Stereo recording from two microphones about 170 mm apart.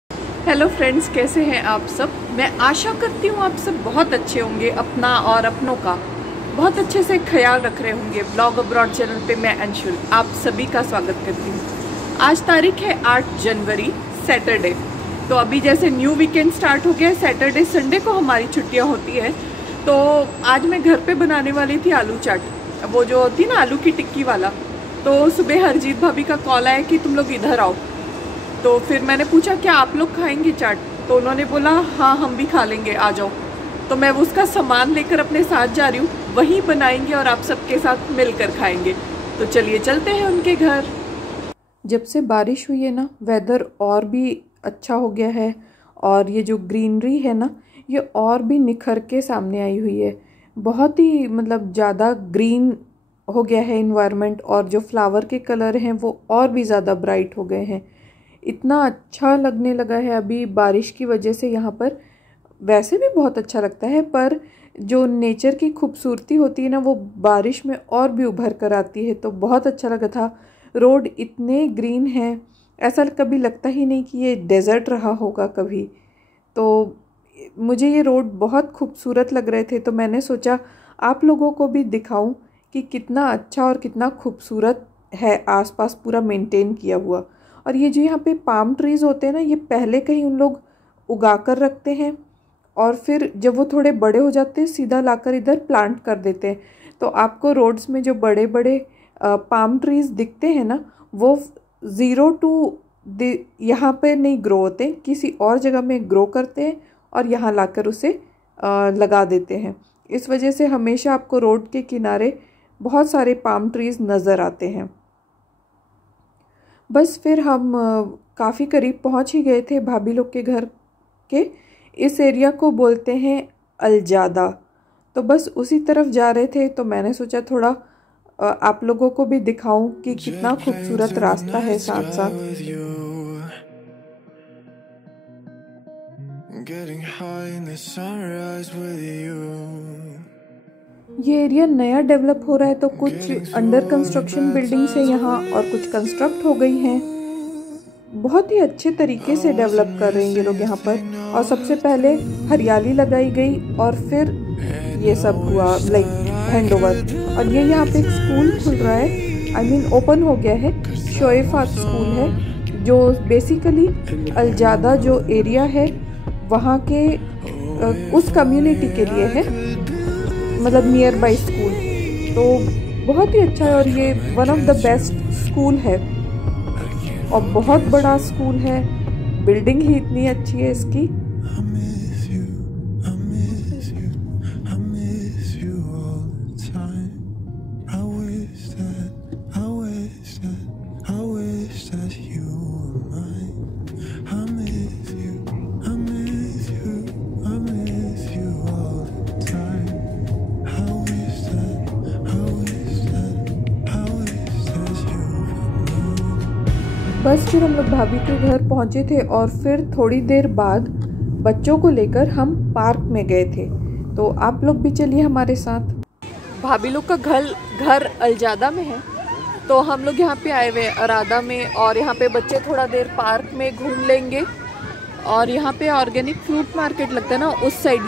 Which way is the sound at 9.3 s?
5° right (ahead or behind).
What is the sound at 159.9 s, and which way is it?
A woman's voice, 10° left (ahead or behind).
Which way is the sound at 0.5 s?
5° right (ahead or behind).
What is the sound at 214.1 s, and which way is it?
A woman's voice, 15° left (ahead or behind).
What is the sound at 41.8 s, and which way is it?
A woman's voice, 15° left (ahead or behind).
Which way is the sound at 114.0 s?
15° left (ahead or behind).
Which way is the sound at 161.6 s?
Centre (ahead or behind).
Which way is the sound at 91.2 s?
15° left (ahead or behind).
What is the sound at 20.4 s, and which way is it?
A woman's voice, 5° right (ahead or behind).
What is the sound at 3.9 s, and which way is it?
A woman's voice, 5° right (ahead or behind).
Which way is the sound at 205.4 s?
Centre (ahead or behind).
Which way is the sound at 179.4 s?
10° left (ahead or behind).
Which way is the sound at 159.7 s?
Centre (ahead or behind).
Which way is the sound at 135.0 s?
Centre (ahead or behind).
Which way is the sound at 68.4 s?
15° left (ahead or behind).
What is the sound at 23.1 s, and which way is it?
Speech, 5° right (ahead or behind).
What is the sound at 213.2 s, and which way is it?
Speech, 5° left (ahead or behind).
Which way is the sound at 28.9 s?
5° right (ahead or behind).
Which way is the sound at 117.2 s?
15° left (ahead or behind).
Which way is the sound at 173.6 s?
Centre (ahead or behind).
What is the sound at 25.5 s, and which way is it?
Speech, 5° right (ahead or behind).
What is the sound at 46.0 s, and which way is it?
A woman's voice, 10° left (ahead or behind).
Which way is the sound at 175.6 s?
15° left (ahead or behind).